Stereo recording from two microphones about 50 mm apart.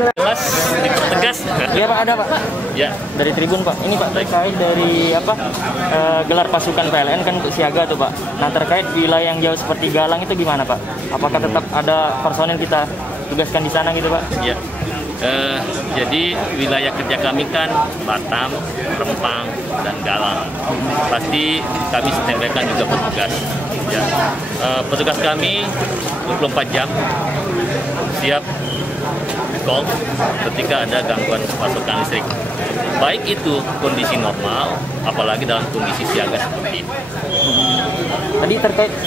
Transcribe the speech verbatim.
Jelas dipertegas. Iya Pak, ada Pak. Ya. Dari Tribun Pak. Ini Pak terkait dari apa e, gelar pasukan P L N kan untuk siaga tuh Pak. Nah terkait wilayah yang jauh seperti Galang itu gimana Pak? Apakah tetap ada personil kita tugaskan di sana gitu Pak? Iya. Uh, jadi wilayah kerja kami kan Batam, Rempang, dan Galang. Pasti kami standby-kan juga petugas. Ya. Uh, petugas kami dua puluh empat jam siap call ketika ada gangguan pasokan listrik. Baik itu kondisi normal, apalagi dalam kondisi siaga seperti ini. Tadi terkait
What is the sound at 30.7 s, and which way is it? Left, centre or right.
Speech, centre.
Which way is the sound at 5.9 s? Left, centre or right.
Left.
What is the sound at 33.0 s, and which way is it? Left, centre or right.
Speech, centre.